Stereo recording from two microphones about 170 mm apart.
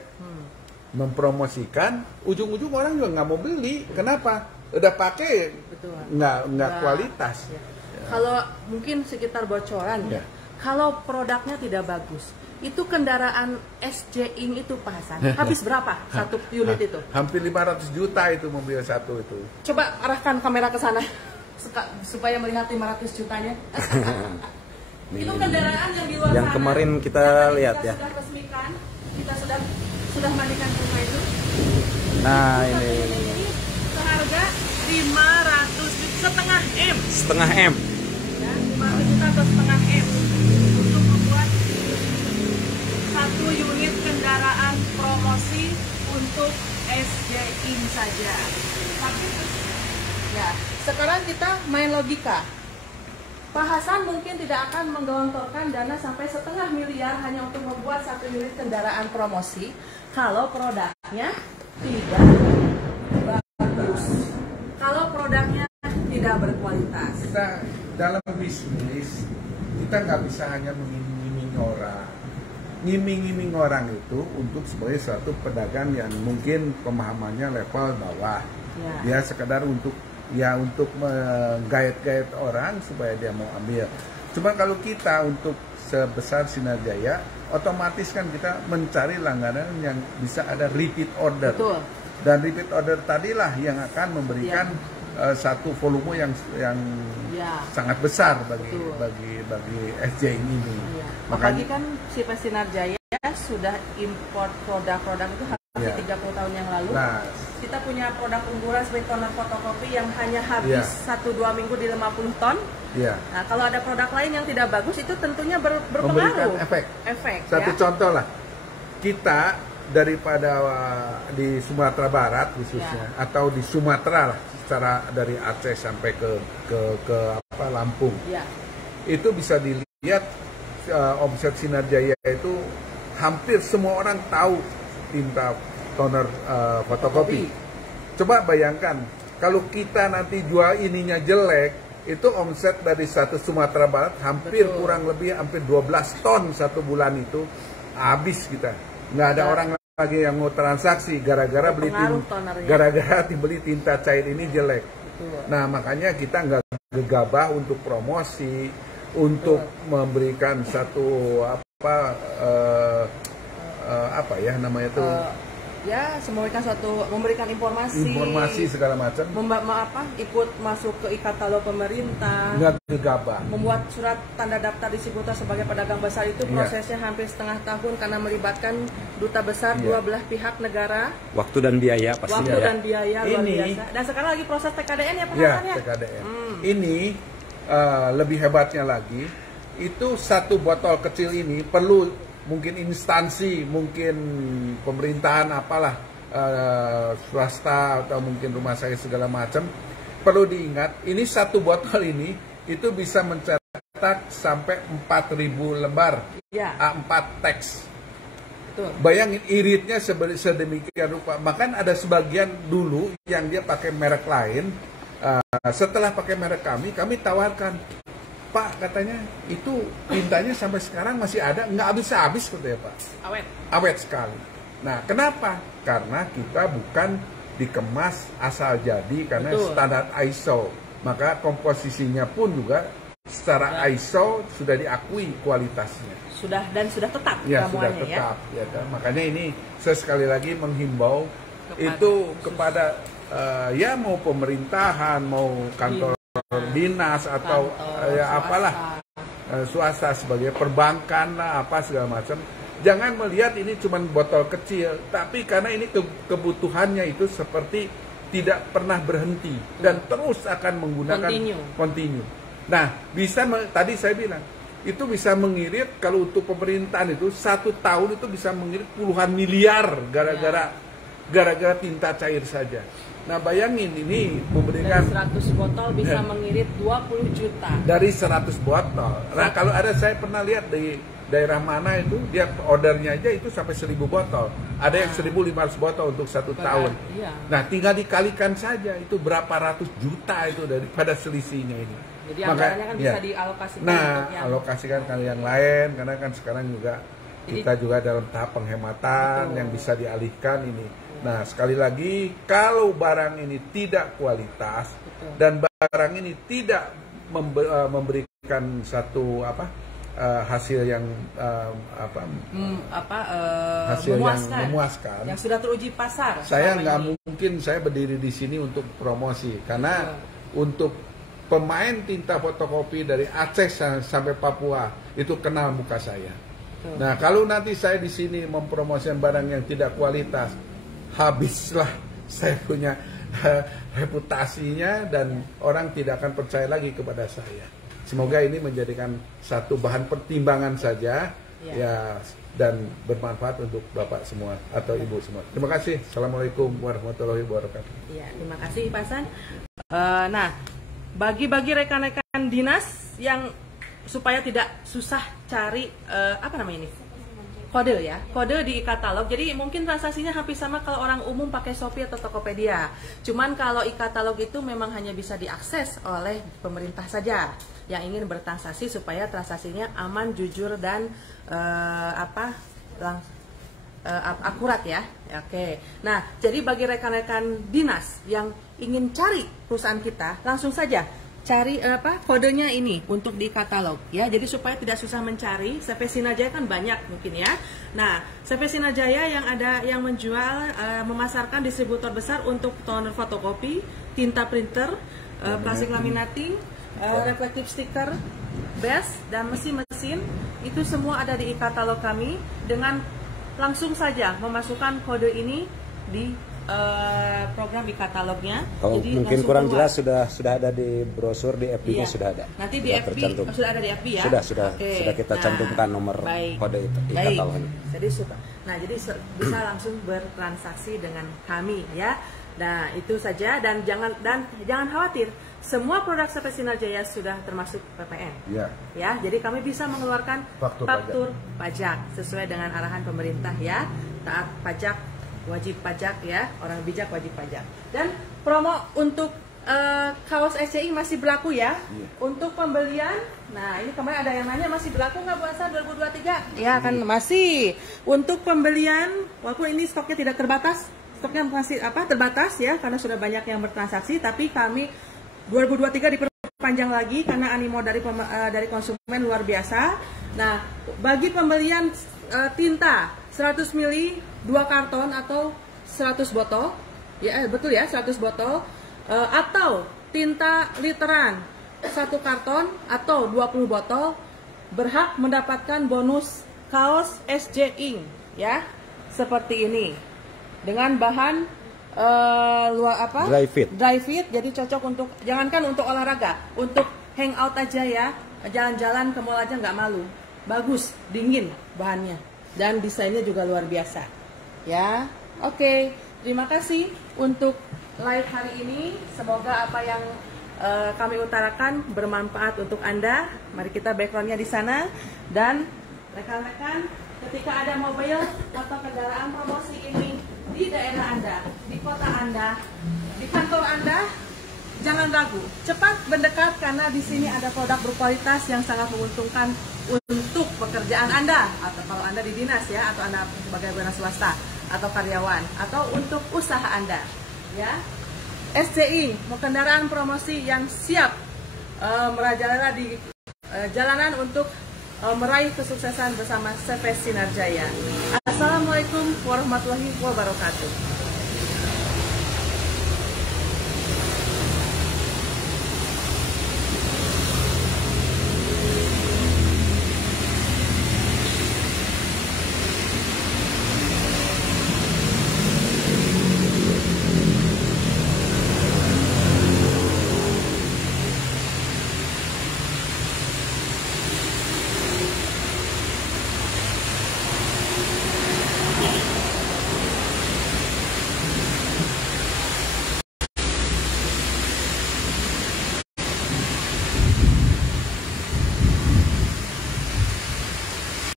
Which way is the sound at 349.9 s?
5° right (ahead or behind).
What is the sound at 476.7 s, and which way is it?
A woman's voice, 15° right (ahead or behind).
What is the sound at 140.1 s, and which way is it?
A man's voice, 15° right (ahead or behind).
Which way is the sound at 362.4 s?
Centre (ahead or behind).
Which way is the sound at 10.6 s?
10° right (ahead or behind).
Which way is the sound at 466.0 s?
25° right (ahead or behind).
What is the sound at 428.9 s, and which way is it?
A woman's voice, 15° right (ahead or behind).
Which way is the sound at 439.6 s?
5° right (ahead or behind).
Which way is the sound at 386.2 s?
35° right (ahead or behind).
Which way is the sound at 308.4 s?
10° right (ahead or behind).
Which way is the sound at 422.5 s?
15° right (ahead or behind).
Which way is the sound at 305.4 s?
15° right (ahead or behind).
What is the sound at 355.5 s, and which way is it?
A woman's voice, 10° left (ahead or behind).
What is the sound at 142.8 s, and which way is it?
A man's voice, 15° right (ahead or behind).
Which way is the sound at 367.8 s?
Centre (ahead or behind).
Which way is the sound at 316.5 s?
25° right (ahead or behind).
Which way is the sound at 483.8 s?
20° right (ahead or behind).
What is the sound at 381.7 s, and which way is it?
A woman's voice, 80° right.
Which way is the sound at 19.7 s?
5° right (ahead or behind).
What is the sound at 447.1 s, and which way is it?
A woman's voice, centre (ahead or behind).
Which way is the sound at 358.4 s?
Centre (ahead or behind).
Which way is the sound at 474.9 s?
25° right (ahead or behind).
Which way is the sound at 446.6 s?
10° left (ahead or behind).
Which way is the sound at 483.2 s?
Centre (ahead or behind).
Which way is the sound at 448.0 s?
15° right (ahead or behind).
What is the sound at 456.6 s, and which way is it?
A woman's voice, 15° right (ahead or behind).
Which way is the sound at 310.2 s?
15° right (ahead or behind).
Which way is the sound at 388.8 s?
40° right (ahead or behind).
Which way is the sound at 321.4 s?
25° right (ahead or behind).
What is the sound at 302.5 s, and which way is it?
Speech, 15° right (ahead or behind).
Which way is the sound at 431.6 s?
10° right (ahead or behind).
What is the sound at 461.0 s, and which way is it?
A woman's voice, 20° right (ahead or behind).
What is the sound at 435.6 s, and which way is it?
A woman's voice, 10° right (ahead or behind).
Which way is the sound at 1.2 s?
10° right (ahead or behind).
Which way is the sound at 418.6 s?
15° right (ahead or behind).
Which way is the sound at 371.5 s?
15° right (ahead or behind).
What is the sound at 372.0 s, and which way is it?
Speech, 15° right (ahead or behind).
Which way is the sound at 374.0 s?
10° right (ahead or behind).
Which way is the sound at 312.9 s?
5° right (ahead or behind).